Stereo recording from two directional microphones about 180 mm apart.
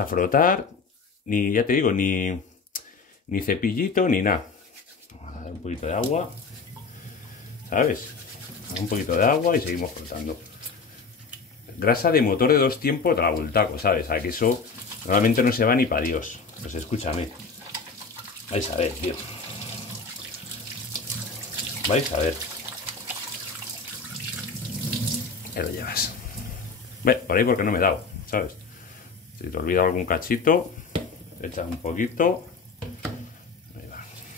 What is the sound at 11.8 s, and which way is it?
Speech, 55° left (ahead or behind).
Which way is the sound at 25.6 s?
55° left (ahead or behind).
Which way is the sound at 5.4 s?
40° left (ahead or behind).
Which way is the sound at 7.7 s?
50° left (ahead or behind).